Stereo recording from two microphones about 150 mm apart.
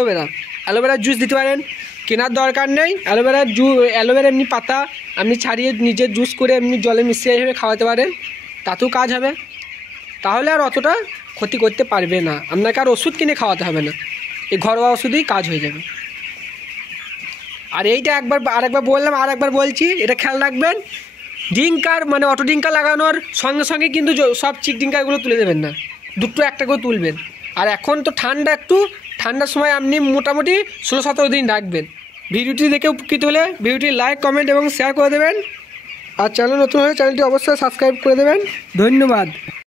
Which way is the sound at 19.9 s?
20° right (ahead or behind).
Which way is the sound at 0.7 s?
10° right (ahead or behind).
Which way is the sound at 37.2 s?
20° left (ahead or behind).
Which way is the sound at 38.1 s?
5° right (ahead or behind).